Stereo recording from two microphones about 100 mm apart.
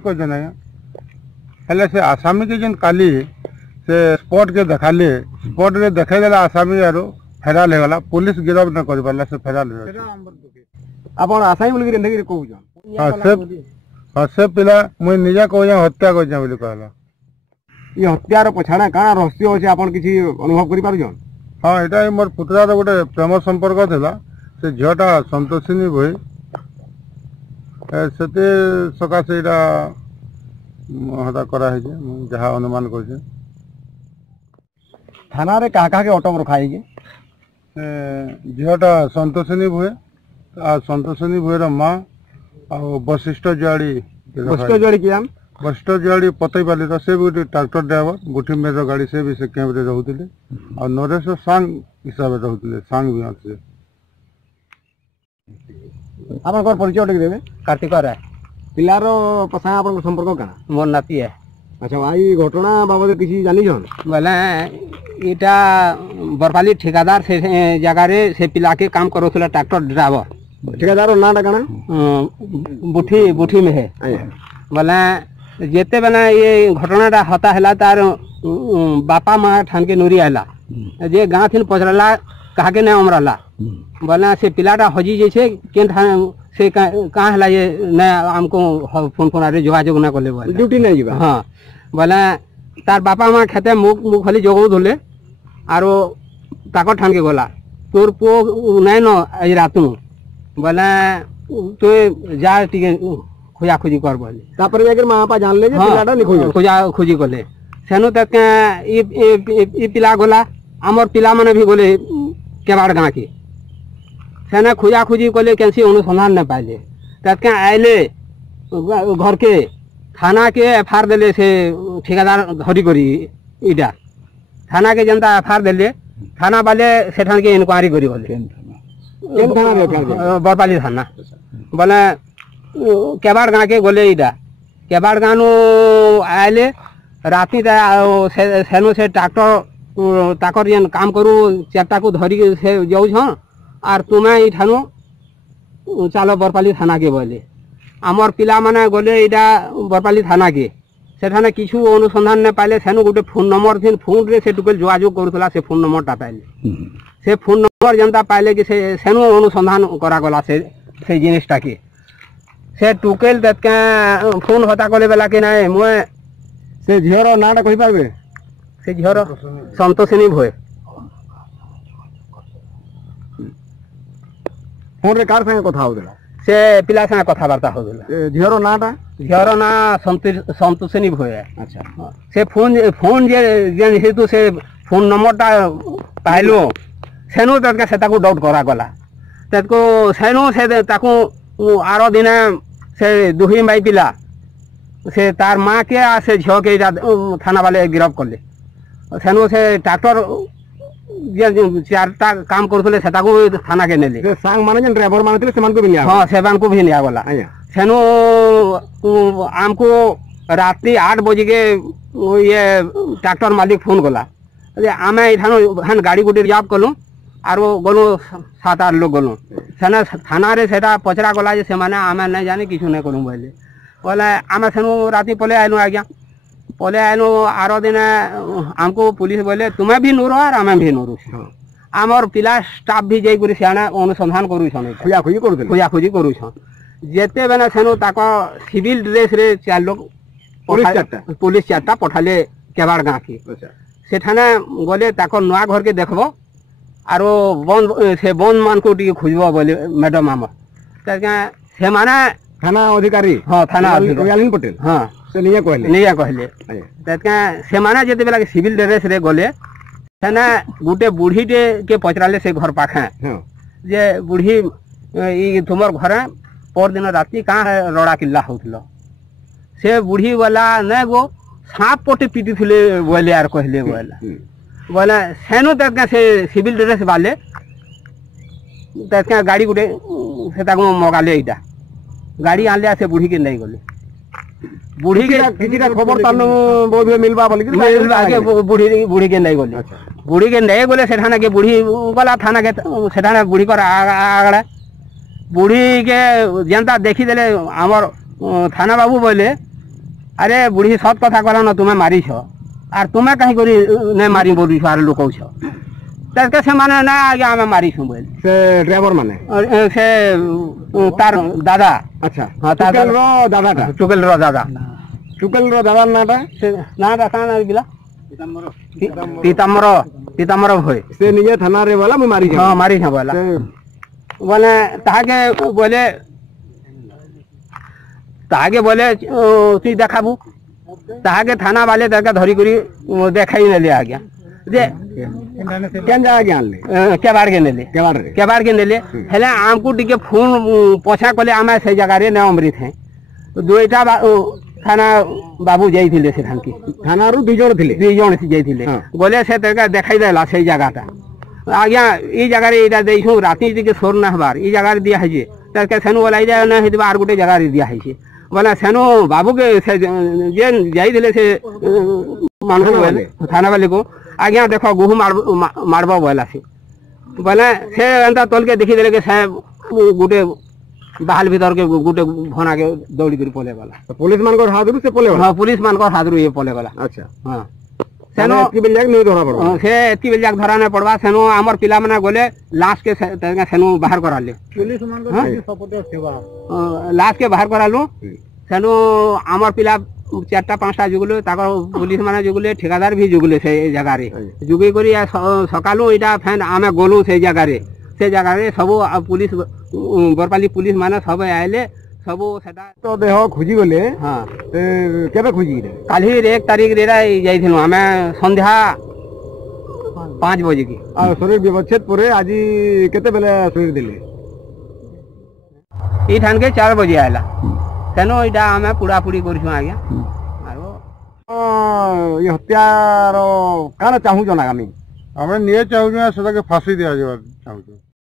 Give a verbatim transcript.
हेले से आसामी के जन काली से स्पॉट के देखाले स्पॉट रे देखे देला आसामी आरो फेराल हेगला पुलिस गिरफ न कर पाला से फेराल हे आपन आसामी बोल के रेंधे के कहू जन हां से हां से पिला मुई निजा कहू जा हत्या कर जा बोली कहला ये हत्या रो पछाड़ा काना रहस्य होचे आपन किछि अनुभव करि पारु जन हां एटा मोर पुत्रा रो गोटे प्रेम संपर्क थला से झटा संतोषिनी भई सेते सकासे एटा हता करा है जे जहा अनुमान कर थाना रे का का के अटक रखा है जे झटा संतोषिनी भई आ संतोषिनी भई रो मां आ वशिष्ठ जुआड़ी वशिष्ठ जुआड़ी के हम वशिष्ठ जुआड़ी पतई पाली रो से भी ट्रैक्टर ड्राइवर गुठी में रो गाड़ी से भी से कैंप रे रहउतिले आ नरेश सांग हिसाब रे रहउतिले सांग भी से आपन कोन परिचय टे देबे कार्तिक राय पिलारो पसा आपन संपर्क काना मोर नाती है अच्छा भाई घटना बाबत किसी जानी जन बोले इटा बरपाली ठेकेदार से जगह रे से पिला के काम करोथला ट्रैक्टर ड्राइवर ठेकेदार नाटा काना बुठी बुठी में है बोले जेते बना ये घटनाटा हता हला तार बापा माँ ठान के नूरी आला जे गाँव थी पचरला कहा के नहीं अमरला बोले से पिलाटा हजी जैसे केन से कहाँ है ये न हमको फोन फोन आरे जोगाजोग ना कले बोले ड्यूटी नहीं जीवा हाँ बोले तार बापा माँ खेते मुख मुख खाली जोगो धोले आरो ताको ठान के गला तोर पो नहीं न आज रात बोले तो जा टिके खोजा खोजी कर बोले तापर जाकर माँ बापा जान ले जे पिलाटा नहीं खोजा खोजा खोजी कले सेनो तक ई पिला गला आमर पिला माने भी बोले केबाड़ गाँव के सेना खोजा खोजी कले कैसी अनुसंधान न पाइले तक आइले घर के थाना के एफ आर देले से ठेकेदार धरी करी इटा थाना के जनता एफ आर देले थाना वाले सेठान के इंक्वायरी करी बोले बरपाली थाना बोले केबाड़ गाँव के गले इटा केबाड़ गाँव आइले राति सेनो से ट्रैक्टर ताकर जेन काम करू चारटा को धरी से जाऊ छ आर तुम्हें इठानु चलो बरपाली थाना के बोले आमर पिला माने गले इटा बरपाली थाना के सेठाने किछु अनुसंधान ने पाइले सेनु गोटे फोन नंबर थी फोन रे से टुकल जोगाजोग करूला से फोन नंबर टा पाइले से फोन नंबर जनता पाइले कि से सेनु अनुसंधान करा गला से से जिनिसटा के से टुकल तक फोन होता कले बेला के नाही मोए से झियर नाटा कहि पाबे से झियर संतोषिनी भय फोन रे कार संगे कथा होदला से पिला संगे कथा वार्ता होदला झियर नाटा झियर ना संतोषिनी भय अच्छा से फोन फोन जे जे हेतु से फोन नंबरटा पाइलो सेनो तक से ताको डाउट करा गला तको सेनो से ताको आरो दिन से दुही माई पिला से तार माँ के आ से झियो के थाना वाले गिरफ्त करले सेनो से ट्रैक्टर चारटा काम करथले सेताको थाना के नेले से सांग माने जन ड्राइवर माने थे सेमान को भी निया हां सेमान को भी निया गला सेनो हमको रात्रि आठ बजे के ये ट्रैक्टर मालिक फोन गला अरे आमे इठानो हन गाड़ी गुटी रिजर्व कलु आरो गलो सात आठ लोग गलो सेना थाना रे सेटा पचरा गला जे से माने आमे नहीं जाने किछु नहीं करू बोले बोले आमे सेनो राति पले आइलो आज्ञा पले आनु आरो दिन हमको पुलिस बोले तुम्हें भी नुरो और आम भी नुरु आमर पिला स्टाफ भी जाई सियाना अनुसंधान करूछन खोजा खोजी करू खोजा खोजी करूछन जेते बेना सेनु ताको सिविल ड्रेस रे चार लोग पुलिस चारटा पुलिस चारटा पठाले केबाड़ गाँ की सेठाने गले ताको नुआ घर के देखबो आरो बंद से बंद मान को टी खोजबो बोले मैडम आम से माने थाना अधिकारी हां थाना अधिकारी पटेल हां से निया कहले निया कहले तका से माने जेते बेला सिविल ड्रेस रे गले सेना गुटे बुढ़ी टे के पचराले से घर पाखे जे बुढ़ी ई तुमर घरे पर दिन राती का रड़ा किल्ला होथलो से बुढ़ी वाला ने गो सांप पटे पीटी थिले बोले यार कहले बोला बोला सेनो तक से सिविल ड्रेस वाले तक गाड़ी गुटे से ताको मगाले इटा गाड़ी आनले से बुढ़ी के नहीं गले बुढ़ी के किछिटा खबर तानो बोध मिलबा बोल कि आगे बुढ़ी बुढ़ी के नहीं गले बुढ़ी के नहीं गले सेठाना के बुढ़ी गला थाना के सेठाना बुढ़ी कर आगड़ा बुढ़ी के जनता देखी देले हमर थाना बाबू बोले अरे बुढ़ी सत कथा कहला न तुम्हें मारी छ आर तुम्हें कहीं करी नहीं मारी बोली आर लोक छ तके से माने ना आगे आमे मारी छु बोल से ड्राइवर माने से तार दादा अच्छा हां टुकेल रो दादा टुकेल रो दादा टुकेल रो दादा नाटा से नाटा काना बिला पीताम्बर पीताम्बर पीताम्बर होय से निजे थाना रे वाला मैं मारी छ हां मारी छ बोला बोले ताके बोले ताके बोले तू देखाबू ताके थाना वाले तक धरी करी देखाई नेले आ गया जे केन जा गया ले केबाड़ के नेले केबाड़ रे केबाड़ के नेले हेले हमको टिके फोन पोछा कोले आमे से जगह रे न अमृत है दुईटा थाना बाबू जाई थिले से थानकी थाना रु दुई जण थिले दुई जण से जाई थिले बोले से तक देखाई देला से जगहटा आज्ञा ई जगह रे इटा देइछु राती टिके सोर न हबार ई जगह रे दिया है जे तक सेनु बोलाई जा न हेतबा आर गुटे जगह रे दिया है जे बोला सेनु बाबू के से जे जाई थिले से मानू वाले थाना वाले को आज्ञा देखो गुहू मारबो बोला से बोले से एंता तोल के देखि देले के साहब गुटे बाहल भीतर के गुटे भना के दौड़ी कर पले वाला पुलिस मान को हादरू से पले हां पुलिस मान को हादरू ये पले वाला अच्छा हां सेनो की बेल जाक नहीं धरा पड़ो से एती बेल जाक धरा न पड़वा सेनो हमर पिला माने गोले लाश के सेनो बाहर कराले पुलिस मान को सपोर्ट सेवा लाश के बाहर करालु सेनो हमर पिला चारटा पांचटा जुगले ताको पुलिस माने जुगले ठेकेदार भी जुगले से जगह रे जुगी करी सकालु इटा फैन आमे गोलु से जगह रे से जगह रे सब पुलिस बरपाली पुलिस माने सब आइले सब सेटा तो देह खोजी गले हां केबे खोजी रे काली एक तारीख रे जाइथिनु हमें संध्या पाँच बजे की आ शरीर विच्छेद परे आज केते बेले शरीर दिले ई ठान के चार बजे आइला सेनो इटा हमें पूरा पूरी करछु आज्ञा आरो ये हत्या रो काना चाहू जना आमी हमें निये चाहू सदा के फांसी दिया जावा चाहू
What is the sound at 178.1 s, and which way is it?
A man's voice, 60° right (ahead or behind).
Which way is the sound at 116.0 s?
15° right (ahead or behind).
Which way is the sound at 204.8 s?
90° right.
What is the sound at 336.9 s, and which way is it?
Speech, 5° right (ahead or behind).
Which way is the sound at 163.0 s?
Centre (ahead or behind).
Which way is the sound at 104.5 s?
65° right (ahead or behind).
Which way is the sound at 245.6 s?
10° left (ahead or behind).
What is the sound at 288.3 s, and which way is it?
A man's voice, 50° left (ahead or behind).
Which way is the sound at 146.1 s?
30° right (ahead or behind).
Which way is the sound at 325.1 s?
30° left (ahead or behind).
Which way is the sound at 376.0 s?
40° left (ahead or behind).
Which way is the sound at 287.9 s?
30° left (ahead or behind).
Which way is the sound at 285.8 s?
70° right (ahead or behind).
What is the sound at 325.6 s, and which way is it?
Speech, 5° left (ahead or behind).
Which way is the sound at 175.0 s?
80° right.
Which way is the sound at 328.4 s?
5° left (ahead or behind).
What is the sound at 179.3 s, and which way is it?
Speech, 35° left (ahead or behind).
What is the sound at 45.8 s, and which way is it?
Speech, centre (ahead or behind).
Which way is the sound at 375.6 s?
20° left (ahead or behind).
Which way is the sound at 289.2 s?
25° left (ahead or behind).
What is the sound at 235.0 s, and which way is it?
Speech, 55° right (ahead or behind).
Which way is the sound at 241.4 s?
30° left (ahead or behind).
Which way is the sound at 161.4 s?
Centre (ahead or behind).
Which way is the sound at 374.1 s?
65° right (ahead or behind).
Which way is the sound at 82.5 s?
15° right (ahead or behind).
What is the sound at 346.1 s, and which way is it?
Speech, 10° right (ahead or behind).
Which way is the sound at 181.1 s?
5° left (ahead or behind).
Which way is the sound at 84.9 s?
5° right (ahead or behind).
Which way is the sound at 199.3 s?
35° right (ahead or behind).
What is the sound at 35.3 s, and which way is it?
Speech, 5° right (ahead or behind).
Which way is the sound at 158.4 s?
35° left (ahead or behind).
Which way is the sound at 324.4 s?
45° left (ahead or behind).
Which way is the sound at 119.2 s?
20° right (ahead or behind).